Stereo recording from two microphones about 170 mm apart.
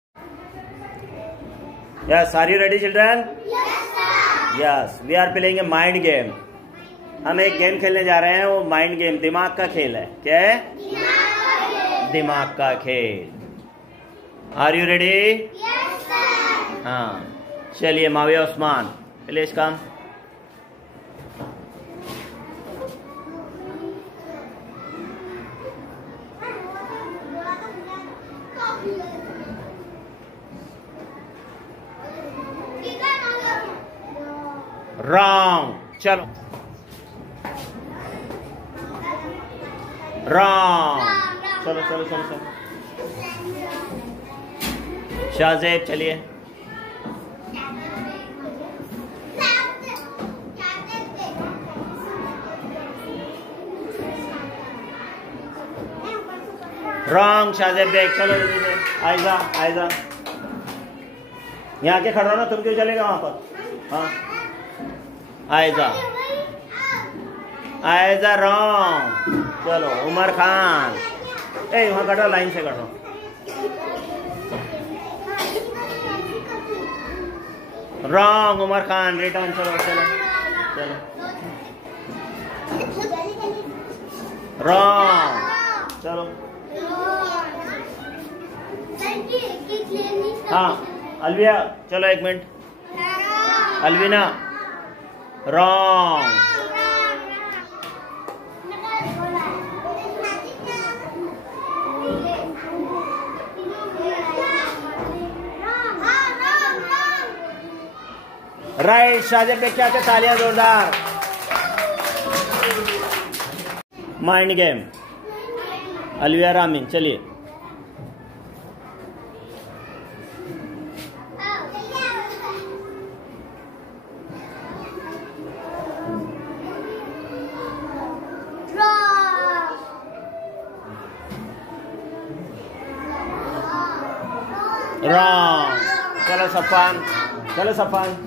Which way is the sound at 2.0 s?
15° right (ahead or behind).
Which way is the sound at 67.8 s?
Centre (ahead or behind).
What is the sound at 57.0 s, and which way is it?
A man's voice, centre (ahead or behind).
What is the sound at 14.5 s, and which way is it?
A man's voice, centre (ahead or behind).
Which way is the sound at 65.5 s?
Centre (ahead or behind).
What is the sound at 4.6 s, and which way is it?
A man's voice, 15° right (ahead or behind).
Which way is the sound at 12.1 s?
10° right (ahead or behind).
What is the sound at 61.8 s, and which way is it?
A man's voice, 15° right (ahead or behind).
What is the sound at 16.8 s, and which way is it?
A man's voice, 10° right (ahead or behind).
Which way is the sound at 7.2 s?
15° right (ahead or behind).